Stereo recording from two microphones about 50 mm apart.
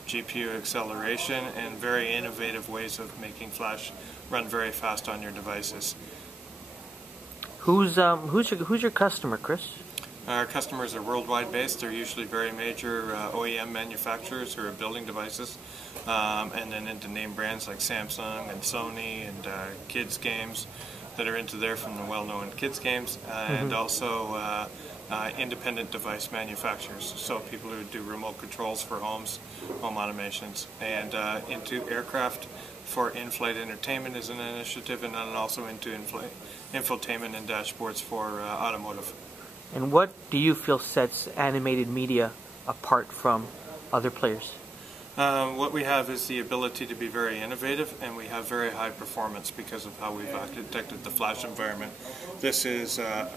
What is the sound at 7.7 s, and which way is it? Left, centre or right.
Speech, left.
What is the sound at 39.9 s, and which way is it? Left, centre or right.
Speech, left.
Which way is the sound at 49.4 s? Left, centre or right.
Centre.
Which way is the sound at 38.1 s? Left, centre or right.
Centre.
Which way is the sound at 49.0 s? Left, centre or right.
Centre.